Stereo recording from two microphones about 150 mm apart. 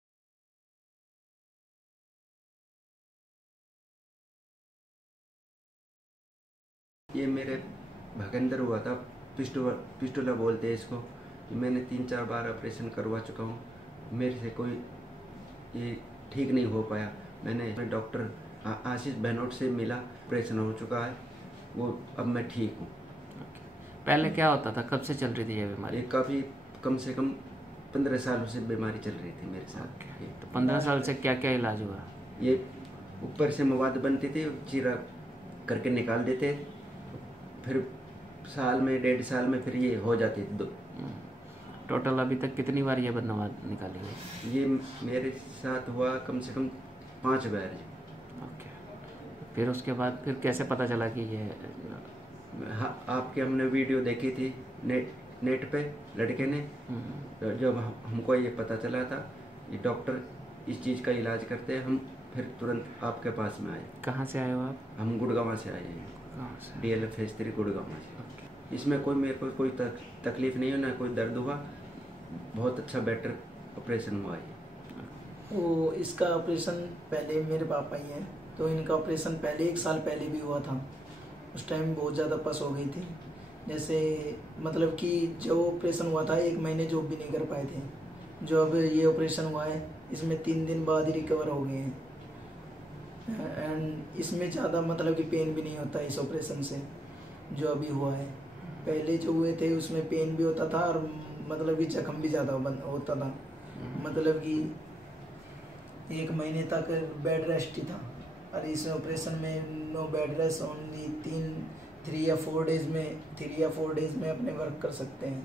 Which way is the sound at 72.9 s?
5° right (ahead or behind).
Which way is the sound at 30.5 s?
15° right (ahead or behind).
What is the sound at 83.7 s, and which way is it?
Speech, 10° right (ahead or behind).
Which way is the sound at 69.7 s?
5° right (ahead or behind).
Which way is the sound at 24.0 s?
15° right (ahead or behind).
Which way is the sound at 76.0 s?
10° right (ahead or behind).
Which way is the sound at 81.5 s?
10° right (ahead or behind).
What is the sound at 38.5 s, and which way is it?
Speech, 10° right (ahead or behind).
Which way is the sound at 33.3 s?
10° right (ahead or behind).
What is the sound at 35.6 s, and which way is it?
Speech, 10° right (ahead or behind).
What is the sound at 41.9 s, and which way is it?
Speech, 15° right (ahead or behind).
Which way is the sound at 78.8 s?
10° right (ahead or behind).